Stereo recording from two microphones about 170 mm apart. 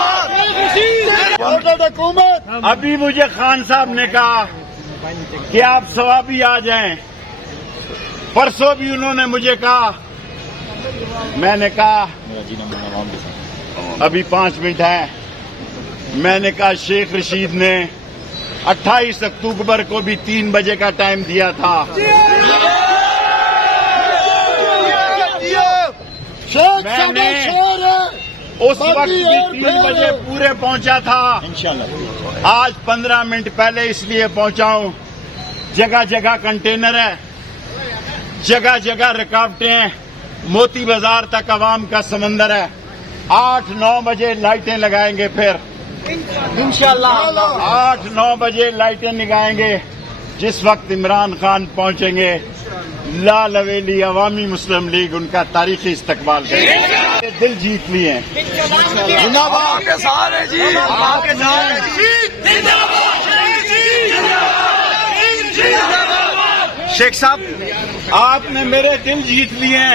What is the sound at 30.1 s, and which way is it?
A man's voice, 10° right (ahead or behind).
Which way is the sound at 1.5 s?
35° left (ahead or behind).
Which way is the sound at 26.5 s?
30° left (ahead or behind).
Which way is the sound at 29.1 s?
35° left (ahead or behind).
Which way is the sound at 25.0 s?
Centre (ahead or behind).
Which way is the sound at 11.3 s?
10° right (ahead or behind).